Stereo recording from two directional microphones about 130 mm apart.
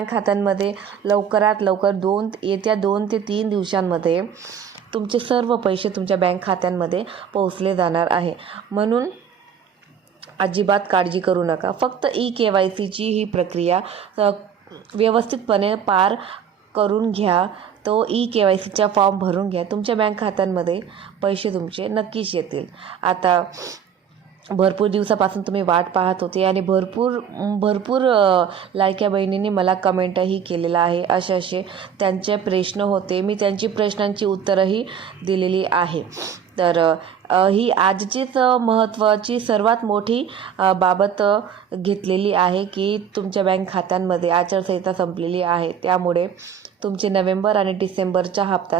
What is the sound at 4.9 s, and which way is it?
A woman's voice, 40° right (ahead or behind).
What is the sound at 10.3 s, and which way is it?
A woman's voice, 40° right (ahead or behind).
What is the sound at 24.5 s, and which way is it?
A woman's voice, 45° right (ahead or behind).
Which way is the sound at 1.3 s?
40° right (ahead or behind).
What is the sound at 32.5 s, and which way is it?
Speech, 40° right (ahead or behind).